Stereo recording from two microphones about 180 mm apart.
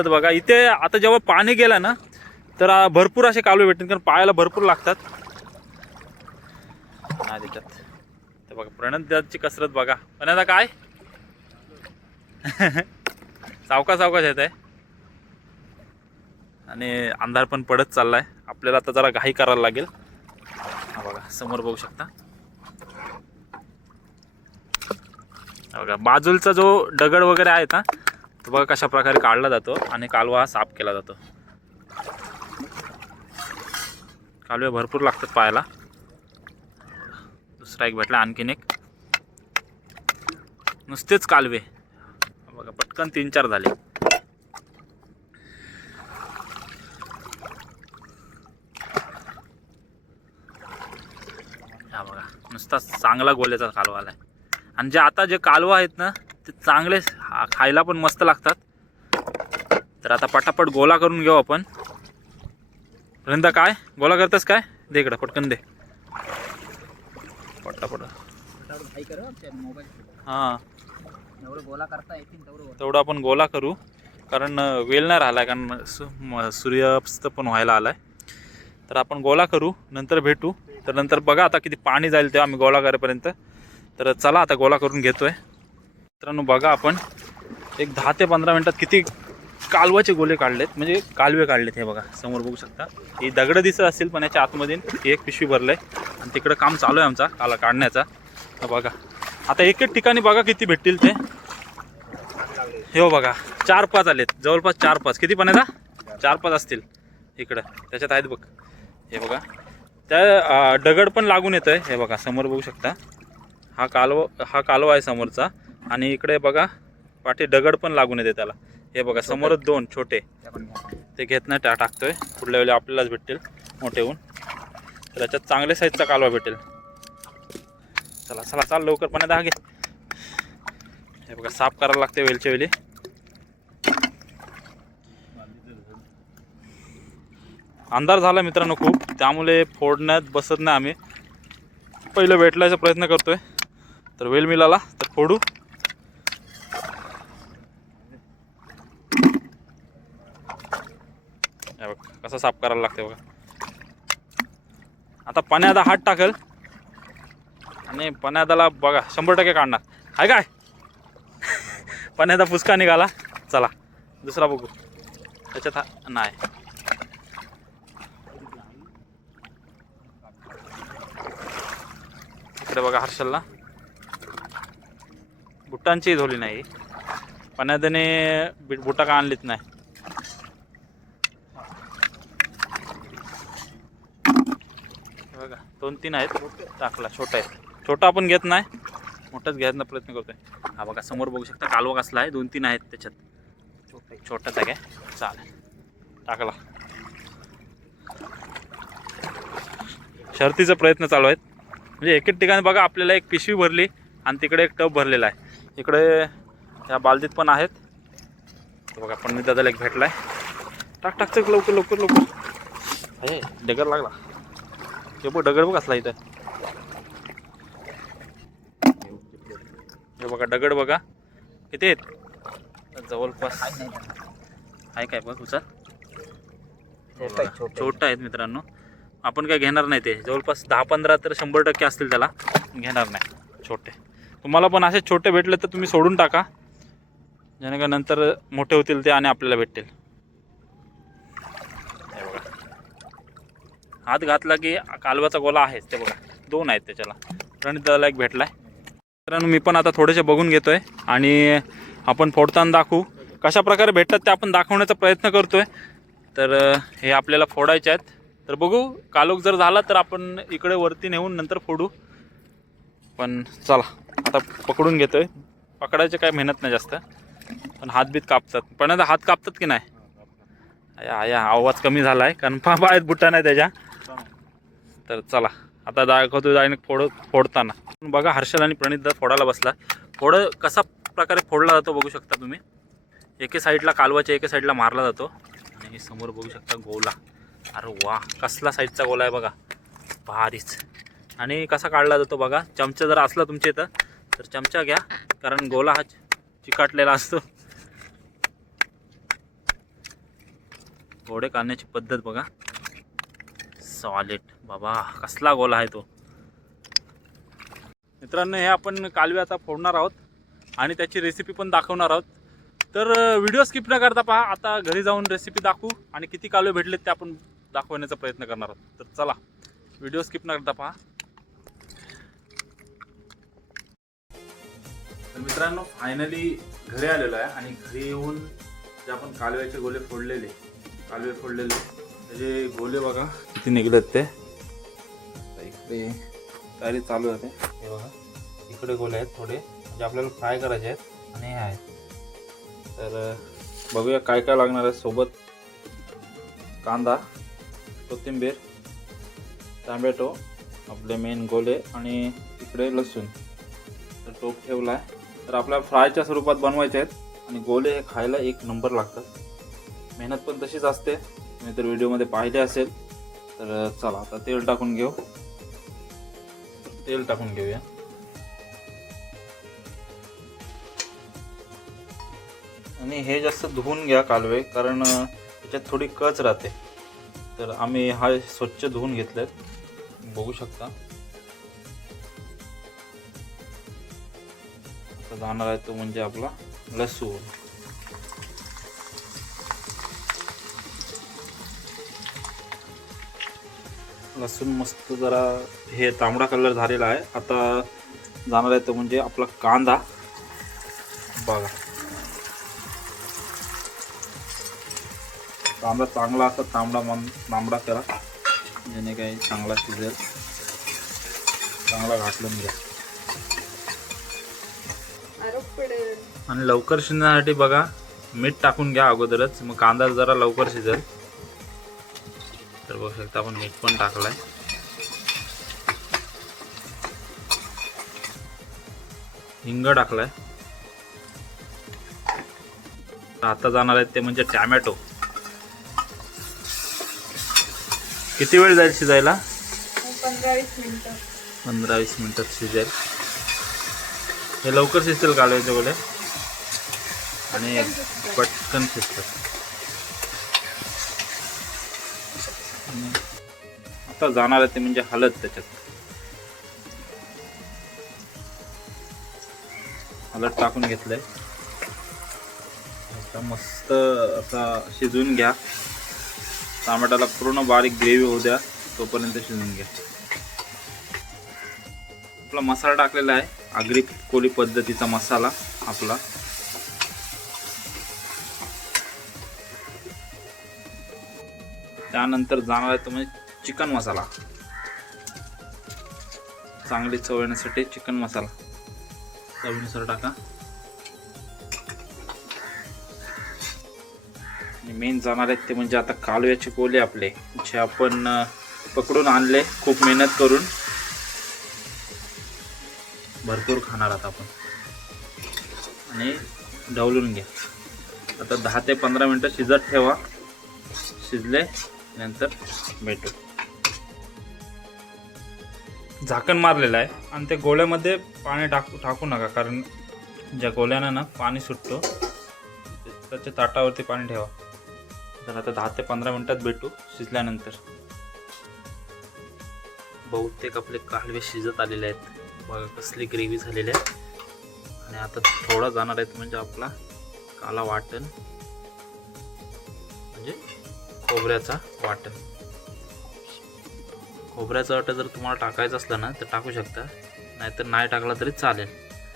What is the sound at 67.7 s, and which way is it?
Pour, 15° right (ahead or behind).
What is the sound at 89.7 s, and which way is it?
Speech, 20° right (ahead or behind).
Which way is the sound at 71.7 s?
25° right (ahead or behind).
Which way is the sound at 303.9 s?
Centre (ahead or behind).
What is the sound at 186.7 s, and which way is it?
Speech, centre (ahead or behind).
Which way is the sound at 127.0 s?
Centre (ahead or behind).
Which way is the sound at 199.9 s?
10° right (ahead or behind).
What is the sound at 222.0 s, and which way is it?
Rowboat, 30° right (ahead or behind).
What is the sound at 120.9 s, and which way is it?
Speech, 5° right (ahead or behind).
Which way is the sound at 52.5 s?
5° right (ahead or behind).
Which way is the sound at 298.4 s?
70° right (ahead or behind).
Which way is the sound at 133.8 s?
45° right (ahead or behind).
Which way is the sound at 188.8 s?
25° right (ahead or behind).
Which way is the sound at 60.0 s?
5° right (ahead or behind).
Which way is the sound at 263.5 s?
20° right (ahead or behind).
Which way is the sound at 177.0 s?
5° right (ahead or behind).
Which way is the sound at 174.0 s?
20° right (ahead or behind).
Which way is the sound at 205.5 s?
25° right (ahead or behind).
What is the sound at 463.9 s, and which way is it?
Speech, centre (ahead or behind).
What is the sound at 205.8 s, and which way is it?
Speech, 5° right (ahead or behind).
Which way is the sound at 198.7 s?
20° right (ahead or behind).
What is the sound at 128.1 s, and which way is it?
Speech, centre (ahead or behind).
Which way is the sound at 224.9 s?
5° right (ahead or behind).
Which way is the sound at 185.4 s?
Centre (ahead or behind).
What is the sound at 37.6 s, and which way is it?
Speech, centre (ahead or behind).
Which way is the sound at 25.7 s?
10° left (ahead or behind).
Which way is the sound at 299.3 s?
70° right (ahead or behind).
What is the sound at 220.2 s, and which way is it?
Speech, 5° left (ahead or behind).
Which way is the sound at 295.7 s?
Centre (ahead or behind).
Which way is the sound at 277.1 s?
10° right (ahead or behind).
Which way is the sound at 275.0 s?
5° right (ahead or behind).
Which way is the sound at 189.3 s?
5° right (ahead or behind).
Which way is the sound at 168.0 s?
35° right (ahead or behind).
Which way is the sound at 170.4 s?
5° left (ahead or behind).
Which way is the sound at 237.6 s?
10° right (ahead or behind).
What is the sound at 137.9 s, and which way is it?
Speech, 5° right (ahead or behind).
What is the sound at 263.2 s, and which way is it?
Speech, 10° right (ahead or behind).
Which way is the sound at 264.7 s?
5° right (ahead or behind).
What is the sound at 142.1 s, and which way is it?
Speech, 5° right (ahead or behind).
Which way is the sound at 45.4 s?
20° right (ahead or behind).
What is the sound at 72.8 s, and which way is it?
Speech, centre (ahead or behind).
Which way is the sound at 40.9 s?
Centre (ahead or behind).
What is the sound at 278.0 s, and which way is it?
Speech, centre (ahead or behind).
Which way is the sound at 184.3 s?
35° right (ahead or behind).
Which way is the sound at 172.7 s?
Centre (ahead or behind).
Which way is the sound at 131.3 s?
Centre (ahead or behind).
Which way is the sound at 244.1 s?
Centre (ahead or behind).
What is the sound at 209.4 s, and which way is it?
Speech, 5° right (ahead or behind).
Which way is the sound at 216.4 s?
35° right (ahead or behind).